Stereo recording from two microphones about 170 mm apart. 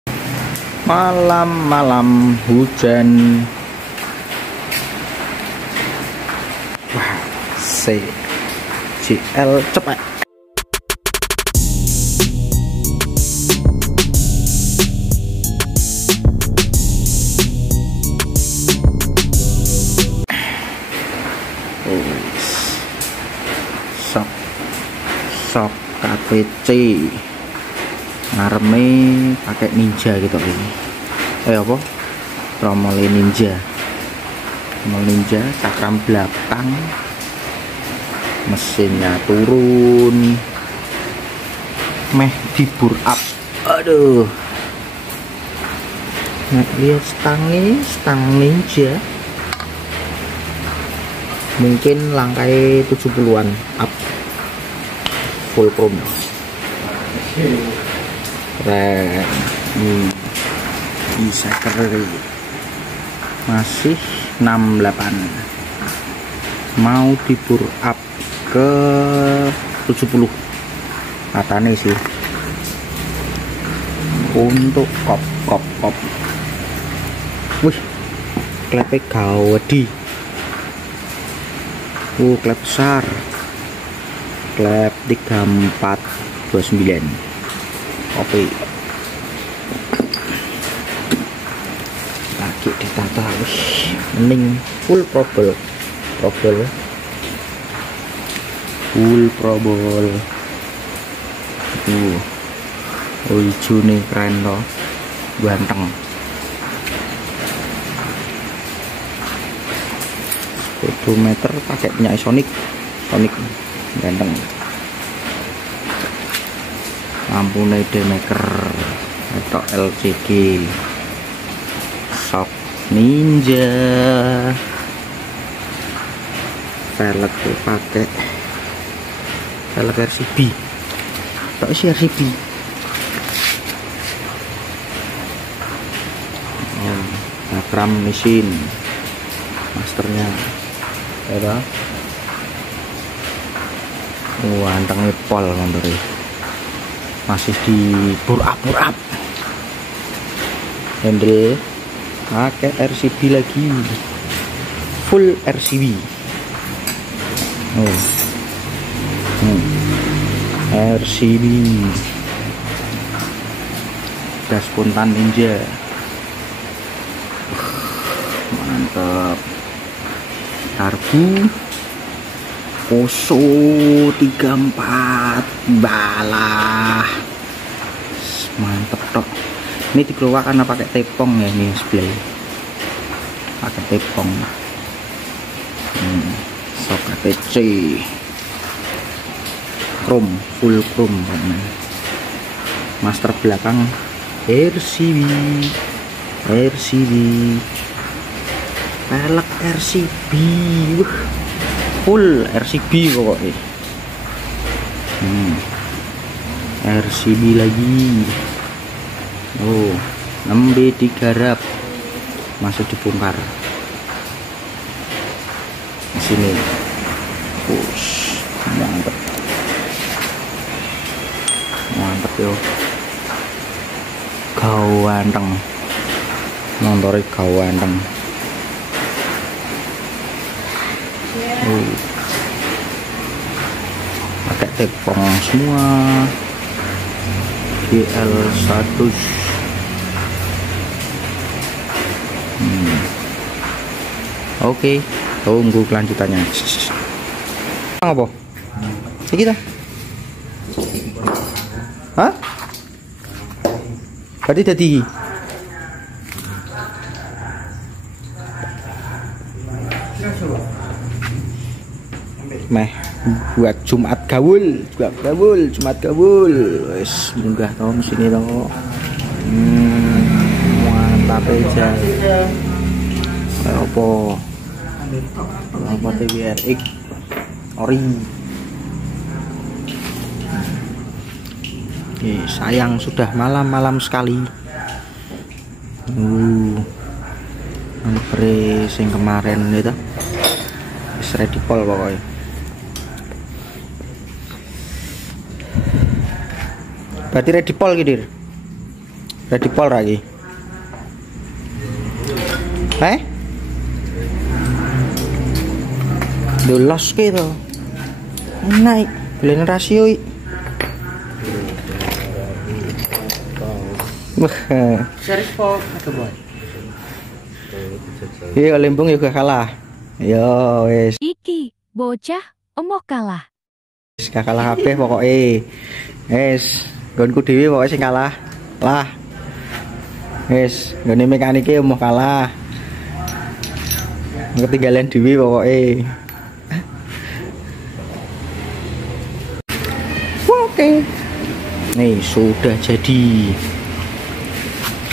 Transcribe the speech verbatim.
Malam-malam hujan. Wah, C J L cepat. Sok sok K P C ngareme pakai ninja gitu ini. Eh apa? Tromole ninja. Tromol ninja cakram belakang. Mesinnya turun. Meh di bur up. Aduh. Nah, lihat stangnya, stang ninja. Mungkin langkai tujuh puluhan up. Full chrome. Keren. Hmm. Bisa keren. Masih enam puluh delapan. Mau di bur up ke tujuh puluh katanya sih. Untuk kop kop kop. Wih, klepe gawedi. Uh, klep besar. Klep tiga empat dua sembilan. Oke. Lagi ditata wih, mending full probel. Probel. Full probel. Uh. Oh, hijau nih keren loh. Ganteng. Speedometer pakai punya Sonic. Sonic ganteng. Lampu Demaker atau L C D. Sok ninja. Velg tuh pakai velg R C B. Tak sih R C B. Ya, cakram mesin. Masternya. Ada. Wah, anteng pol motor ini. Masih di bur up bur up. Handle pakai R C B lagi. Full R C B. Oh. Hmm. R C B. Gas spontan ninja. Mantap. Karbu Oso tiga empat balah. Mantep tok. Ini dikeluarkan karena pakai tepong ya, ini display pakai tepong. ซอกเปจีchrome full chrome master belakang R C B R C B pelek R C B full R C B pokoknya. hmm. R C B lagi. Oh, enam B digarap, masuk dibongkar di sini. Push, mantep, mantep yo, gawanteng, montore gawanteng. Oh, pakai tepung semua. G L seratus. hmm. Oke, tunggu kelanjutannya. Apa? Kita? Hah? Berarti tadi meh buat Jumat gaul, Jumat gaul, Jumat gaul. Wes munggah toh sini toh. Hmm, mantap aja. Apa? Apa T V R X ori. Oke, sayang sudah malam-malam sekali. Uh, Ampre sing kemarin itu wis ready pol pokoknya. Berarti ready pol gitu, ready pol lagi. Eh? Dolos gitu. Naik, beliin rasio. Wah. Series pol atau boy? Iya, Lembung juga kalah. Yo, wes. Iki, bocah, emoh kalah. Wes kalah H P pokoknya. Wes. Gonku dewi pokoknya sing kalah lah. Wes, gone mekaniknya mau kalah. Ketinggalan dewi pokoknya. Oke. Nih sudah jadi.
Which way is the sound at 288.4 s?
5° right (ahead or behind).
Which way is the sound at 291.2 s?
Centre (ahead or behind).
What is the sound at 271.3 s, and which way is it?
Speech, 15° right (ahead or behind).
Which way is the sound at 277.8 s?
15° right (ahead or behind).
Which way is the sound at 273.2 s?
Centre (ahead or behind).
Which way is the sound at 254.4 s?
5° right (ahead or behind).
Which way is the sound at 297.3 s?
5° right (ahead or behind).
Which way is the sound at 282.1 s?
5° right (ahead or behind).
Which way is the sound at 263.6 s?
5° right (ahead or behind).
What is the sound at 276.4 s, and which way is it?
Dishes, 10° right (ahead or behind).